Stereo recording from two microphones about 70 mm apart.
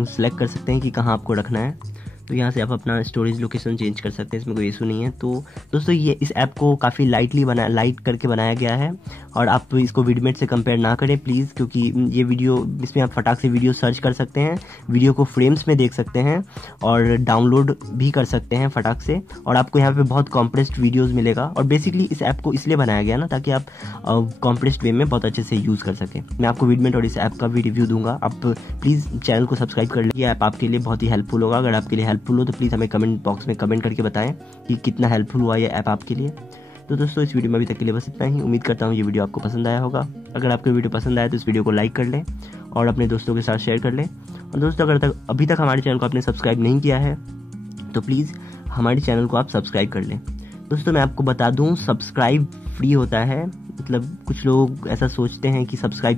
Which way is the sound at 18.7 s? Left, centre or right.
Left.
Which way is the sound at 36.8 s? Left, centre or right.
Left.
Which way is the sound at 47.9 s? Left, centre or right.
Left.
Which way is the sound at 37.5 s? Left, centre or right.
Left.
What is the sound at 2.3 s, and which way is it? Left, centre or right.
Speech, left.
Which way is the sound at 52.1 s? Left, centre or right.
Left.